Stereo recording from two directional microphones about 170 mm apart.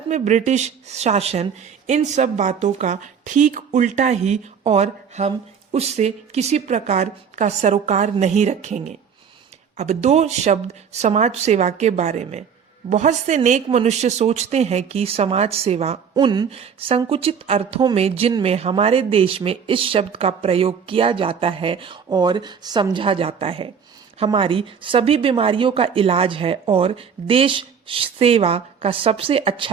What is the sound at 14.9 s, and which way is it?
Speech, 35° right (ahead or behind).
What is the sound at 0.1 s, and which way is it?
Speech, 45° right (ahead or behind).